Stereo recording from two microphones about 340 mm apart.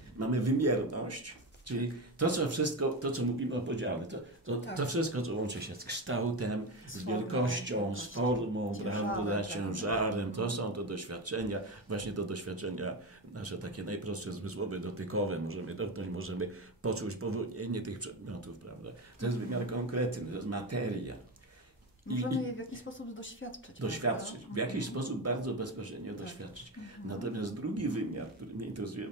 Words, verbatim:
Mamy wymierność, czyli to, co wszystko, to, co mówimy o podziale, to, to, tak. to wszystko, co łączy się z kształtem, z, z wielkością, z formą, prawda, ciężarem, to są to doświadczenia, właśnie to doświadczenia nasze takie najprostsze, zmysłowe, dotykowe, możemy dotknąć, możemy poczuć powolnienie tych przedmiotów, prawda. To jest wymiar konkretny, to jest materia. Możemy je w jakiś sposób doświadczyć. Doświadczyć, w jakiś sposób bardzo bezpośrednio doświadczyć. Natomiast drugi wymiar, który mnie interesuje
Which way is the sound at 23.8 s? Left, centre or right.
Right.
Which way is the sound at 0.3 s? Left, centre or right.
Right.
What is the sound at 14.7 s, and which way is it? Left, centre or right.
Speech, right.